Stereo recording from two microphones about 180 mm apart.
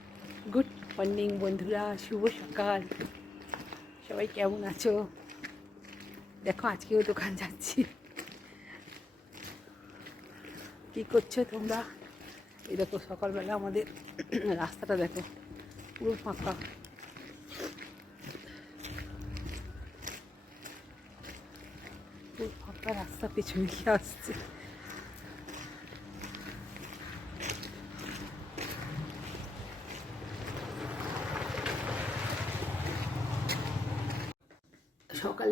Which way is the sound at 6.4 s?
Centre (ahead or behind).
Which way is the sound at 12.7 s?
Centre (ahead or behind).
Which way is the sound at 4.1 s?
5° left (ahead or behind).